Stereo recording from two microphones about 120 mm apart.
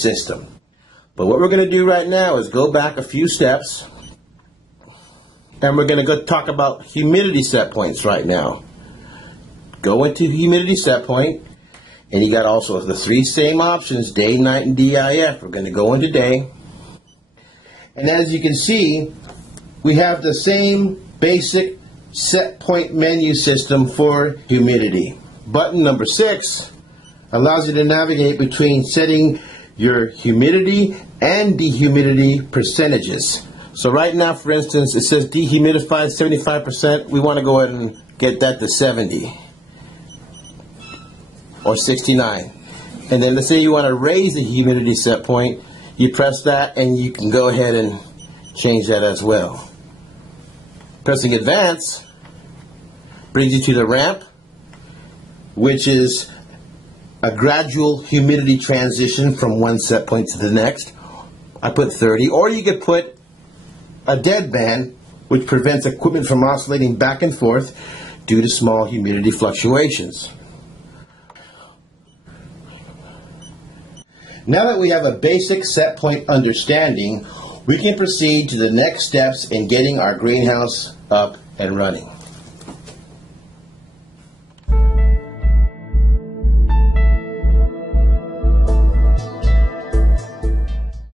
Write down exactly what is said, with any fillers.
system. But what we're going to do right now is go back a few steps, and we're going to go talk about humidity set points right now. Go into humidity set point, and you got also the three same options, day, night, and D I F. We're going to go into day. And as you can see, we have the same basic set point menu system for humidity. Button number six allows you to navigate between setting your humidity and dehumidity percentages. So right now, for instance, it says dehumidified seventy-five percent. We want to go ahead and get that to seventy or sixty-nine. And then let's say you want to raise the humidity set point. You press that and you can go ahead and change that as well. Pressing advance brings you to the ramp, which is a gradual humidity transition from one set point to the next. I put thirty, or you could put a dead band, which prevents equipment from oscillating back and forth due to small humidity fluctuations. Now that we have a basic set point understanding, we can proceed to the next steps in getting our greenhouse up and running.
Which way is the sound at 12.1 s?
40° left (ahead or behind).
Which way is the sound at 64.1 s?
30° left (ahead or behind).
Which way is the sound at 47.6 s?
35° left (ahead or behind).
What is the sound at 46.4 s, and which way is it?
Speech, 40° left (ahead or behind).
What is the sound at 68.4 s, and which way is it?
Speech, 40° left (ahead or behind).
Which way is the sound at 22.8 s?
40° left (ahead or behind).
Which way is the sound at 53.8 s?
35° left (ahead or behind).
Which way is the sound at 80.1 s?
30° left (ahead or behind).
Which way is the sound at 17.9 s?
40° left (ahead or behind).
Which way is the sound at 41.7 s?
35° left (ahead or behind).